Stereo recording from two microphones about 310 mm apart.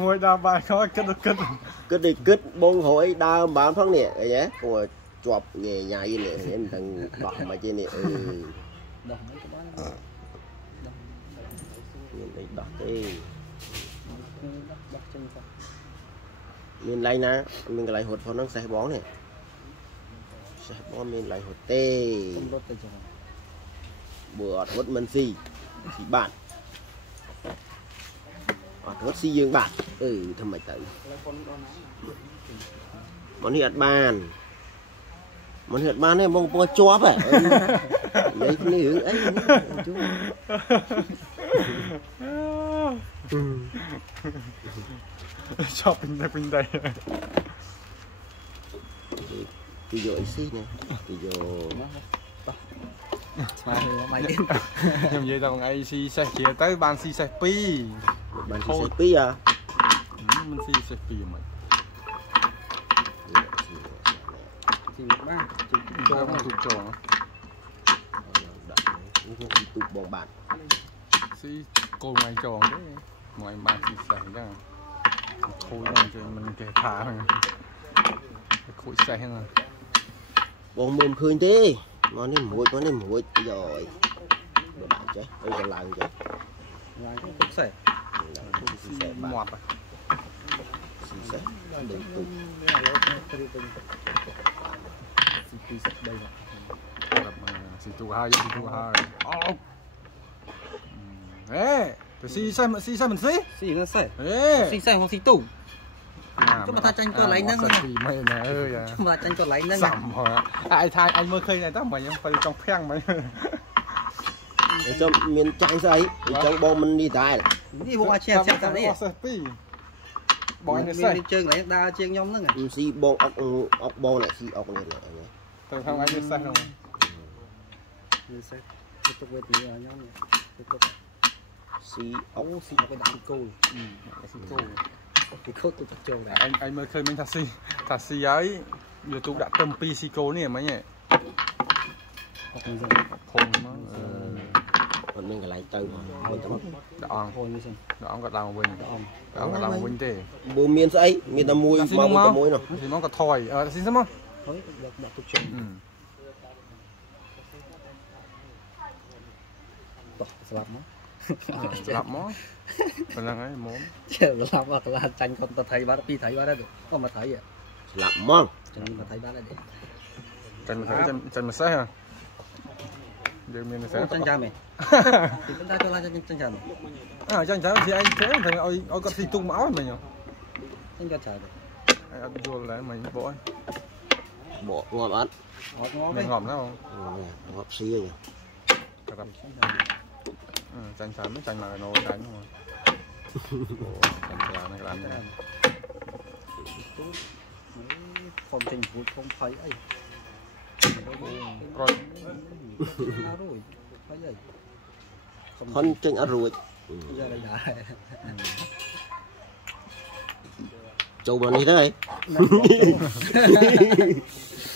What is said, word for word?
Ngồi đào bài có cất được cất cất đi cất bông hỏi đào bán phong nè nhé của chọp nghề nhảy nè nên thằng đỏ mà trên nè đỏ cái mình lấy ná mình lại hột phong nó sẽ bón này sẽ bón mình lại hột tê bữa hột mình xì chỉ bạn hột xì dương bạn ừ thầm mày tự món hiện bàn món hiện bàn này bông bông chó vậy lấy cái này hướng ấy chọc bình đây bình đây cái dội xí này cái dội nhưng vậy tao ngày xí xe kia tới ban xí xe pi ban xí xe pi à mình xí xe pi mày xí ba cho nó tụt tròn tụt bong bạn xí cô ngày tròn đấy ngoài ban xí xe ra khối lên cho mình kể thả rồi khối xe rồi bong mềm khơi thế món này muối món này muối rồi để bạn chứ đây là làm chứ làm cái sẻ sẻ mọt à sẻ đừng tụt đây là xì tụ hai xì tụ hai ê xì xe mà xì xe mình xí xì nó sẻ xì xe hoặc xì tụ chúng ta tranh cho lấy nâng mày nè ơi à chúng ta tranh cho lấy nâng sầm hả ai thay anh mới khơi này tao mày phải trong phèn mày để cho miền tranh giấy trong bom mình đi tài đi bộ che che tao đấy bom này đi chơi lấy đa chơi nhóm nữa này xì bom ọc ọc bom này xì ọc này này từ không anh biết sai không như sai tiếp tục về tí nhóm này tiếp tục xì ọc xì ọc cái đạn câu xì câu cái khâu tụt tròn này anh anh mới khơi mình thật xì thật xì ấy YouTube đã tâm pi xì cố này mấy nhỉ không nó còn mình lại từ mình tấm đòn đòn gật đầu mình đòn gật đầu mình thế bùi miên ấy miên tầm mùi màu tầm mùi nào thì nó có thỏi ờ xin xem không sập nó sập nó phần là cái món chờ làm hoặc là tranh con ta thấy bác đi thấy bác đã được con mà thấy vậy làm món tranh mà thấy bác đã được tranh mà thấy tranh tranh mà sai hả giờ mình sẽ tranh cha mày thì chúng ta cho la tranh tranh cha mày à tranh cha thì anh thế thằng ơi ơi có gì tung máu mình nhỉ tranh cha trời được anh vô lại mình bỏ bỏ ngon ăn ngọt ngọt ngọt đó không ngọt xí nhỉ tranh sắn mới tranh mà nồi đánh rồi tranh sắn này làm này không tranh phút không thấy ấy coi không tranh ở ruột châu bò này đấy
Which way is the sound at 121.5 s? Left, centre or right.
Left.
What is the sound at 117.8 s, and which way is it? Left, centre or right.
Speech, left.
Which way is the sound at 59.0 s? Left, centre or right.
Centre.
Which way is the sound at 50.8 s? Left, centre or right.
Centre.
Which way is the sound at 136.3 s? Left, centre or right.
Centre.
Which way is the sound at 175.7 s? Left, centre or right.
Left.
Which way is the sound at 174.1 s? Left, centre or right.
Left.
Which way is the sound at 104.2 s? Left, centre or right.
Centre.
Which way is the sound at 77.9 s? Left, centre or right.
Centre.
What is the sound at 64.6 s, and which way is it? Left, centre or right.
Typing, centre.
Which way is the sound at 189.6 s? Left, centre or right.
Centre.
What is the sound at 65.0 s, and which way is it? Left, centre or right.
Speech, left.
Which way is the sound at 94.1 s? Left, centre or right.
Centre.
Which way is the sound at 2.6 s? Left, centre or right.
Right.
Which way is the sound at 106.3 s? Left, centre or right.
Centre.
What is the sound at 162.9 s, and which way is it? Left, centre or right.
Speech, centre.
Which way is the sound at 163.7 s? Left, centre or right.
Left.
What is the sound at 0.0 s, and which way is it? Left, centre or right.
Speech, centre.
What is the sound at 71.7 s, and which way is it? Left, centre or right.
Speech, centre.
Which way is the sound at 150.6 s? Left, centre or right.
Centre.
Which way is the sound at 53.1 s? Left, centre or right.
Centre.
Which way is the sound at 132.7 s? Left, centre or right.
Centre.